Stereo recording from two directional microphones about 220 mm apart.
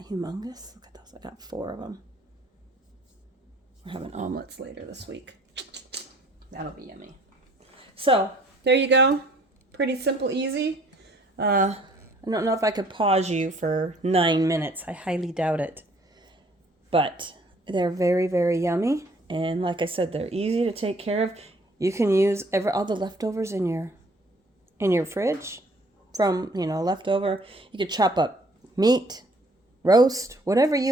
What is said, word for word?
humongous. Look at those. I got four of them. We're having omelets later this week. That'll be yummy. So there you go. Pretty simple, easy. Uh, I don't know if I could pause you for nine minutes. I highly doubt it. But they're very, very yummy. And like I said, they're easy to take care of. You can use every, all the leftovers in your in your fridge from, you know, leftover. You could chop up meat, roast, whatever you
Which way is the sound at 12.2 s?
15° right (ahead or behind).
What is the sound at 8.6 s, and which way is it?
Speech, 50° right (ahead or behind).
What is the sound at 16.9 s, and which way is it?
A woman's voice, 20° right (ahead or behind).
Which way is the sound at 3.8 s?
25° right (ahead or behind).